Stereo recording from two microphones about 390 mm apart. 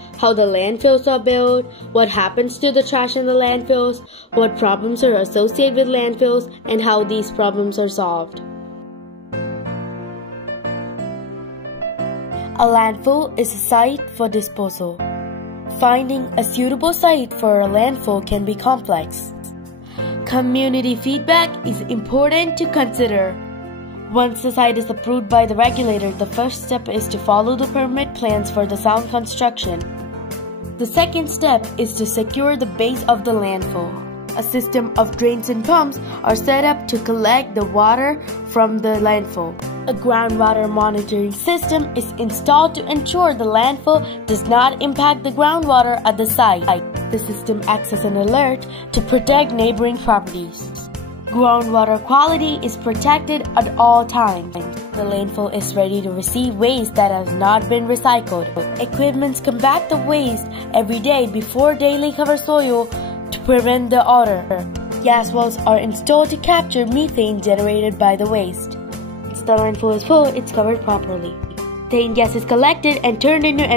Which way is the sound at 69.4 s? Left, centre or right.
Centre.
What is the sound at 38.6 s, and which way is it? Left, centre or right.
Music, left.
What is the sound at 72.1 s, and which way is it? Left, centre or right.
Speech, centre.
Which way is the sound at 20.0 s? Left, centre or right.
Centre.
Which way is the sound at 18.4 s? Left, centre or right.
Centre.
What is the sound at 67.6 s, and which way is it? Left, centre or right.
Music, centre.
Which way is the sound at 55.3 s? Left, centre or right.
Centre.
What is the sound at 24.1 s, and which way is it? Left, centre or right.
Speech, centre.